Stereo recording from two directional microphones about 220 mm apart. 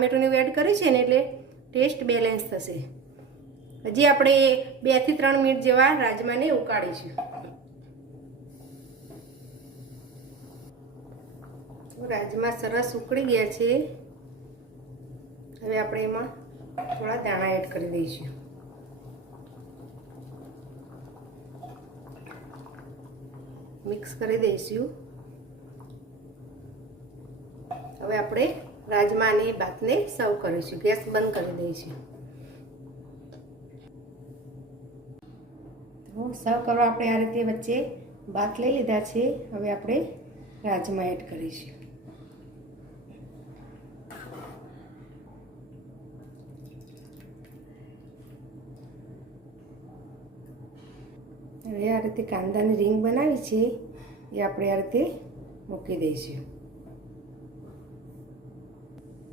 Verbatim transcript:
ટમેટોને add કરી છે ને એટલે ટેસ્ટ બેલેન્સ થશે. હજી આપણે બે થી ત્રણ મિનિટ જેવા રાજમાને ઉકાળીશું. રાજમા સરસ ઉકળી ગયા છે. હવે આપણે એમાં થોડા દાણા એડ કરી દઈશું. મિક્સ કરી દઈશું. હવે આપણે રાજમા અને ભાતને સર્વ કરીશું. ગેસ બંધ કરી દઈશું. તો સર્વ કરવા આપણે આ રીતે વચ્ચે ભાત લઈ લીધા છે. હવે આપણે રાજમા એડ કરીશું. હવે આ રીતે કાંદાની રીંગ બનાવી છે એ આપણે આ રીતે મૂકી દઈશું.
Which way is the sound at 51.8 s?
45° right (ahead or behind).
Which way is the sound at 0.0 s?
50° right (ahead or behind).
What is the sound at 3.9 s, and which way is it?
A woman's voice, 55° right (ahead or behind).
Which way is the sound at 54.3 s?
45° right (ahead or behind).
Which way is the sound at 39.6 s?
40° right (ahead or behind).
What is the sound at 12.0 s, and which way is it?
A woman's voice, 55° right (ahead or behind).